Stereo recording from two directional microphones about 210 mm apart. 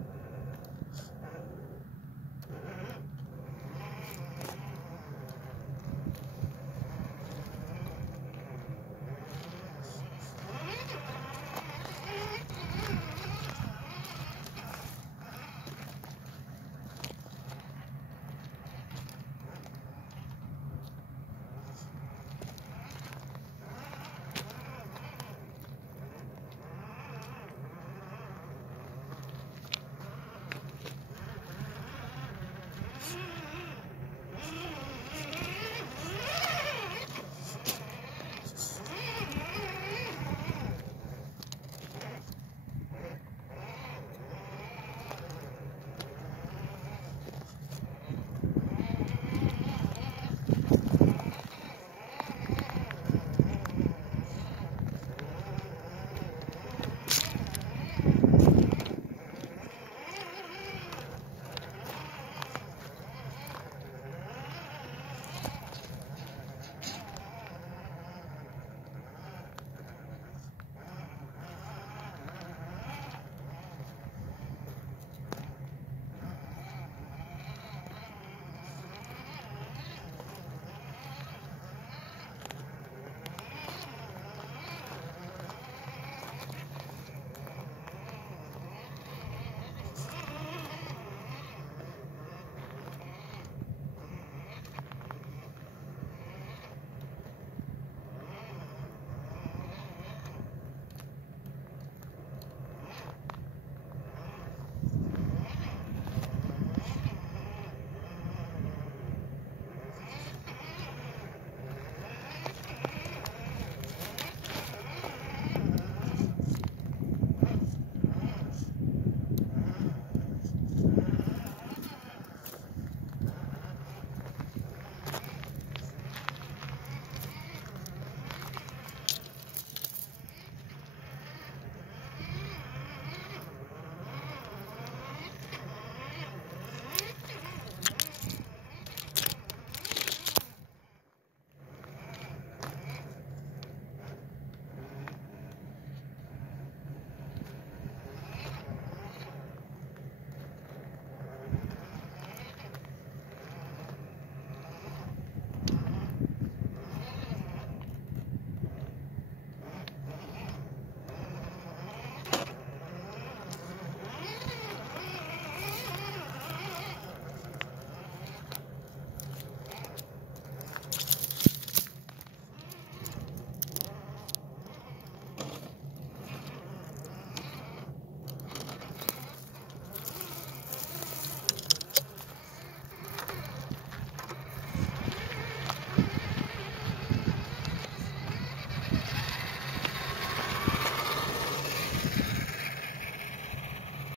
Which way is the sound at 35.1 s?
Centre (ahead or behind).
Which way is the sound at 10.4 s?
Centre (ahead or behind).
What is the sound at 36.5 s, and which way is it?
Vehicle, centre (ahead or behind).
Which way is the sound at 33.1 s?
Centre (ahead or behind).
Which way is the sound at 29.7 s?
25° right (ahead or behind).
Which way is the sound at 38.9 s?
5° left (ahead or behind).